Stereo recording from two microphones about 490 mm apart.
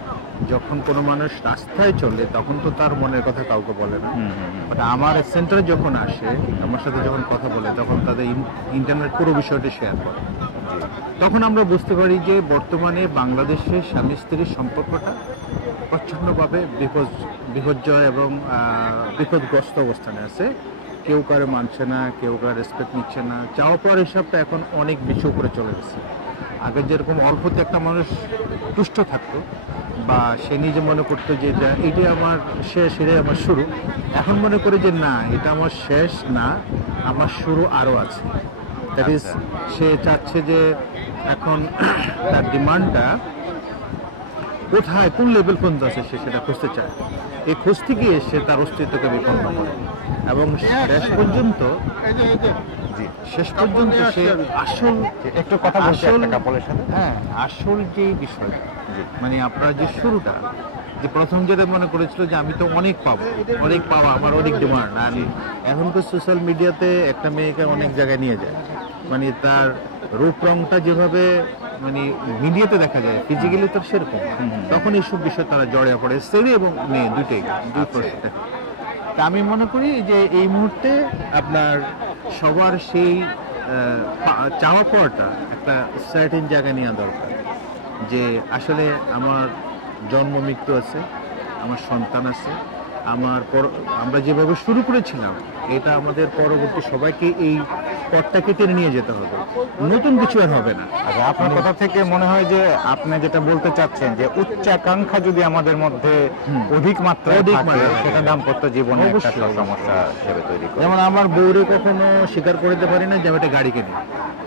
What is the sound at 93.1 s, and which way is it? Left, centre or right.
A man's voice, right.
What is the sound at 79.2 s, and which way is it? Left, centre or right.
A man's voice, right.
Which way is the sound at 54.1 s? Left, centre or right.
Right.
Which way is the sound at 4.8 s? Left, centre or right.
Right.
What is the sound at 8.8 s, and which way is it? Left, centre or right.
A man's voice, right.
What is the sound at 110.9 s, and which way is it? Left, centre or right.
A man's voice, right.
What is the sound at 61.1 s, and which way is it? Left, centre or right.
A man's voice, right.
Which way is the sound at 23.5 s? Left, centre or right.
Right.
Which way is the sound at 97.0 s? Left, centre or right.
Right.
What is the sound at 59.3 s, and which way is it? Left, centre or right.
A man's voice, right.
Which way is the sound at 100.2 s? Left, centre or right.
Right.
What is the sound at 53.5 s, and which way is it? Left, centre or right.
Speech, left.